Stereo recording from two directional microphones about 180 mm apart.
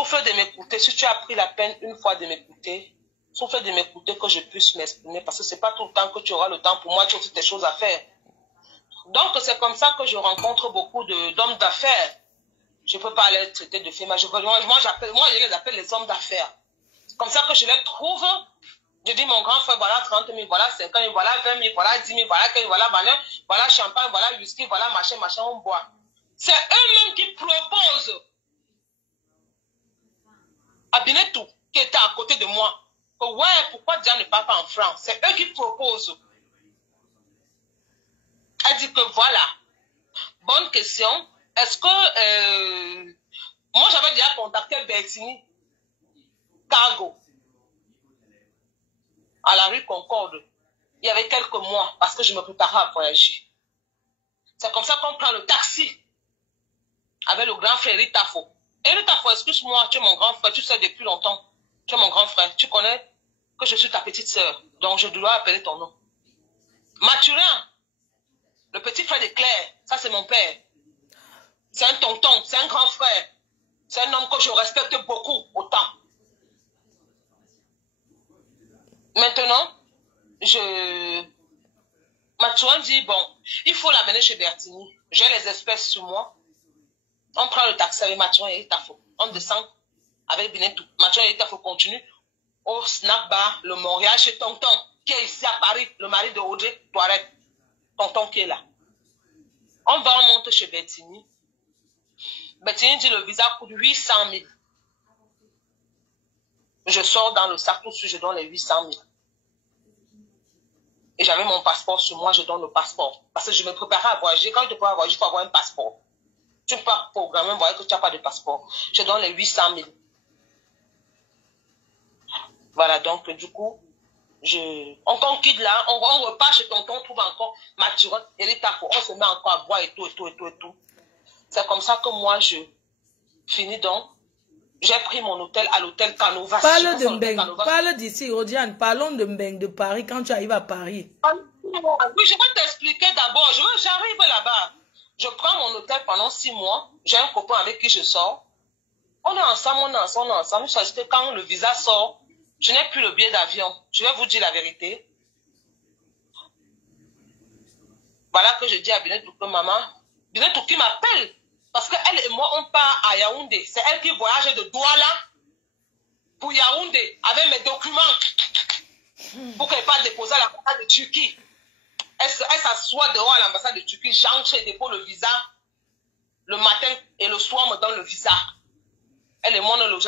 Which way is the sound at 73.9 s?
30° left (ahead or behind).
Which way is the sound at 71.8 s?
30° left (ahead or behind).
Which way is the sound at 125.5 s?
30° left (ahead or behind).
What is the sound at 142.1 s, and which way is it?
Speech, 30° left (ahead or behind).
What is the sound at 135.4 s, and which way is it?
Speech, 25° left (ahead or behind).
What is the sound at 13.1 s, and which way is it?
A man's voice, 30° left (ahead or behind).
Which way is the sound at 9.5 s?
30° left (ahead or behind).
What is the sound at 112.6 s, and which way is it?
Speech, 10° right (ahead or behind).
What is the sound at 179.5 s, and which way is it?
Speech, 30° left (ahead or behind).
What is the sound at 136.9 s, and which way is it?
Speech, 10° right (ahead or behind).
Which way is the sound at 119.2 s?
30° left (ahead or behind).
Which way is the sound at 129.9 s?
15° right (ahead or behind).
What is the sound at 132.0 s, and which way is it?
Speech, 5° right (ahead or behind).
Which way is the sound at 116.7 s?
30° left (ahead or behind).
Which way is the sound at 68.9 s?
30° left (ahead or behind).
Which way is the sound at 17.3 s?
30° left (ahead or behind).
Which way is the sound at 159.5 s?
25° left (ahead or behind).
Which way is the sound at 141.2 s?
25° left (ahead or behind).